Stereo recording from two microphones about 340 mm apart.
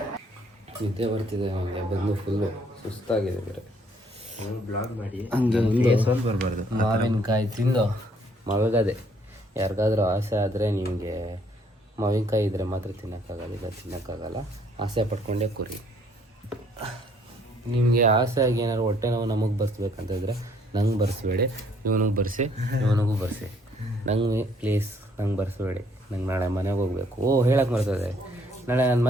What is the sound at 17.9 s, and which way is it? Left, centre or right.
Speech, right.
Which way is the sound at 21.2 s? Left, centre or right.
Right.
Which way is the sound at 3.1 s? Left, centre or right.
Centre.